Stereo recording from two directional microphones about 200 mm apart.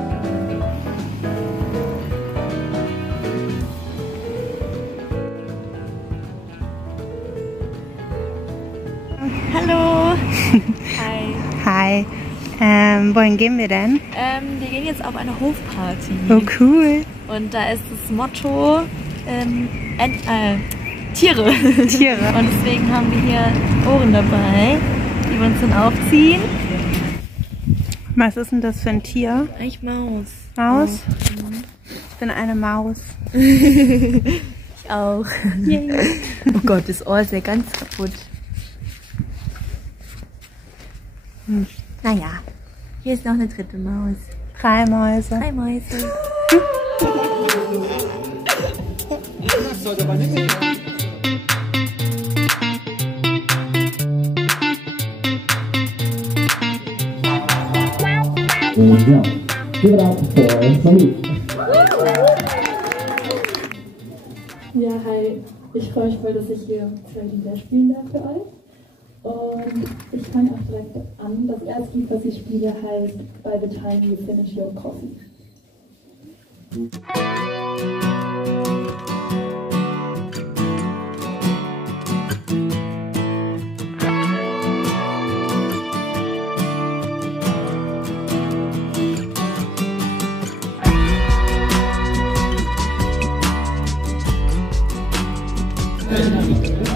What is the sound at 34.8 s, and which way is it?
Speech, 10° right (ahead or behind).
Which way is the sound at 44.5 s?
10° left (ahead or behind).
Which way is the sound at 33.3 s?
55° right (ahead or behind).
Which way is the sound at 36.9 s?
15° right (ahead or behind).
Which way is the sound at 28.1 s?
Centre (ahead or behind).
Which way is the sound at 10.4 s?
15° right (ahead or behind).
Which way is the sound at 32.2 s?
5° left (ahead or behind).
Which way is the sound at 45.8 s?
15° left (ahead or behind).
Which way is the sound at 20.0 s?
Centre (ahead or behind).